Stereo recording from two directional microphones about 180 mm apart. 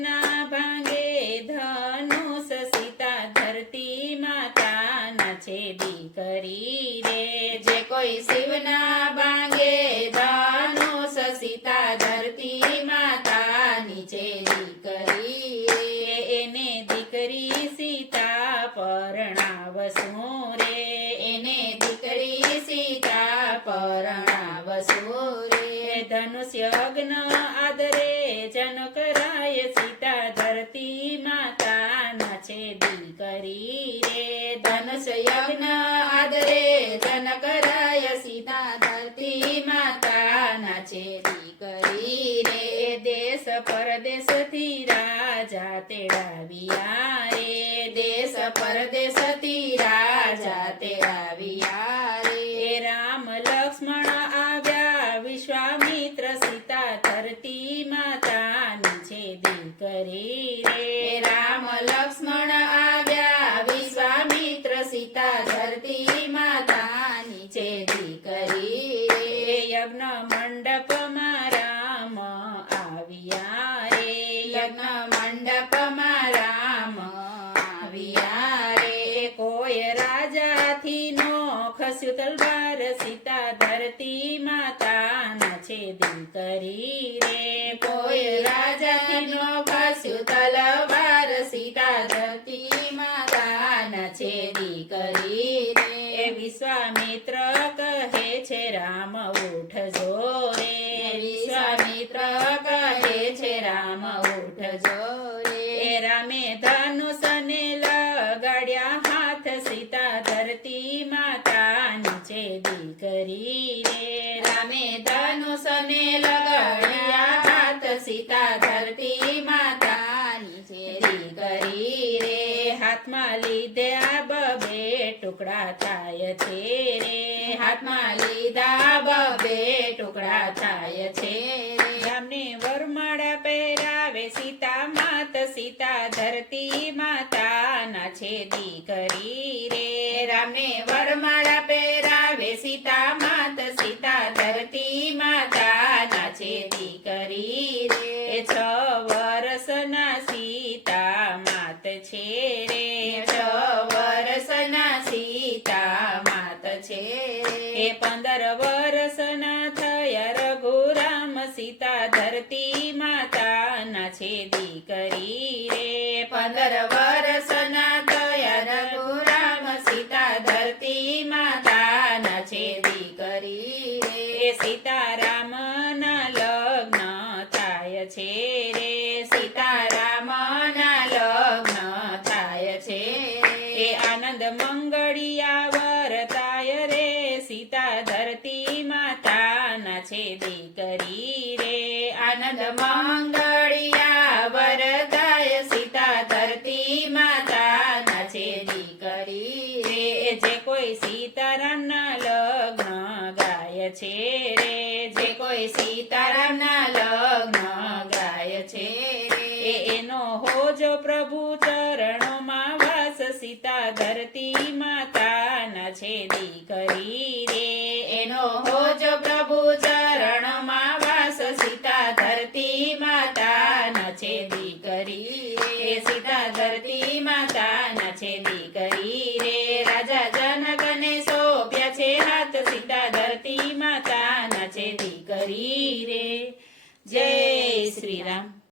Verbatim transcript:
ના ભાંગે ધનુષ સીતા ધરતી માતા ના છેદી કરી રે જે કોઈ શિવના ભાંગે ધનુષ સીતા ધરતી માતા ની છેદી કરી રે એને દીકરી સીતા પરણાવશું રે એને દીકરી સીતા પરણાવશું રે ધનુષ્ય અગ્ન આદરે જનક રાય સીતા ધરતી માતા ના છેદી કરી રે ધનુષ્ય યજ્ઞ આદરે જનક રાય સીતા ધરતી માતા ના છેદી કરી રે દેશ પરદેશ થી રાજા તેડાવ્યા રે દેશ પરદેશ થી રાજા તેડાવ્યા રે રામ લક્ષ્મણ આવ્યા વિશ્વામિત્ર સીતા ધરતી માતા ની છેદી કરી રે રામ લક્ષ્મણ આવ્યા વિશ્વામિત્ર સીતા ધરતી માતા ની છેદી કરી રે યજ્ઞ મંડપ માં રામ આવ્યા રે યજ્ઞ મંડપ માં રામ આવ્યા રે કોઈ રાજા થી નો ખસ્યું તલવાર સીતા ધરતી માતા ના છેદી કરી રે કોઈ રાજા થી નો ખસ્યું તલવાર સીતા ધરતી માતા ના છેદી કરી રે વિશ્વામિત્ર કહે છે રામ ઉઠજો રે વિશ્વામિત્ર કહે છે રામ ઉઠજો રે રામે ધનુષ ને લગાડ્યા હાથ સીતા ધરતી માતા ની છેદી કરી રે રામે ધનુષ ને લગાડ્યા હાથ સીતા ધરતી માતા ની છેદી કરી રે હાથમાં લીધે આ બબે ટુકડા થાય છે રે હાથમાં લીધા બબે ટુકડા થાય છે રામને વરમાળા પહેરાવે સીતા માત સીતા ધરતી માતા ના છેદી કરી રે રામને વરમાળા પહેરાવે સીતા માત સીતા ધરતી માતા ના છેદી કરી રે છ વર્ષના સીતા માત છે રે છ વર્ષના સીતા માત છે રે પંદર વર્ષના થયા રઘુરામ સીતા ધરતી માતા ના છેદી કરી રે પંદર વર્ષના થયા રઘુરામ સીતા ધરતી માતા ના છેદી કરી રે સીતારામ ના લગ્ન થાય છે રે સીતારામ ના લગ્ન થાય છે રે આનંદ મંગળિયા વરતાય રે સીતા ધરતી માતા ના છેદી કરી રે આનંદ મંગળિયા વરતાય સીતા ધરતી માતા ના છેદી કરી રે જે કોઈ સીતારામ ના લગ્ન ગાય છે રે જે કોઈ સીતારામ ના લગ્ન ગાય છે રે એનો હોજો પ્રભુ ચરણોમાં વાસ સીતા ધરતી માતા ના છેદી કરી રે એનો હોજો પ્રભુ ચરણોમાં વાસ સીતા ધરતી માતા ના છેદી કરી રે સીતા ધરતી માતા ના છેદી કરી રે રાજા જનક ને સોંપ્યા છે હાથ સીતા ધરતી માતા ના છેદી કરી રે જય શ્રી રામ.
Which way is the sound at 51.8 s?
20° left (ahead or behind).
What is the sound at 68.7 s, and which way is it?
Clapping, 20° left (ahead or behind).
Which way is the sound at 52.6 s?
45° left (ahead or behind).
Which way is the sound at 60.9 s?
45° left (ahead or behind).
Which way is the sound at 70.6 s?
45° left (ahead or behind).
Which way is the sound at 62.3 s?
45° left (ahead or behind).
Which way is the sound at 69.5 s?
45° left (ahead or behind).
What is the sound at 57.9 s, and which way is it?
Hands, 45° left (ahead or behind).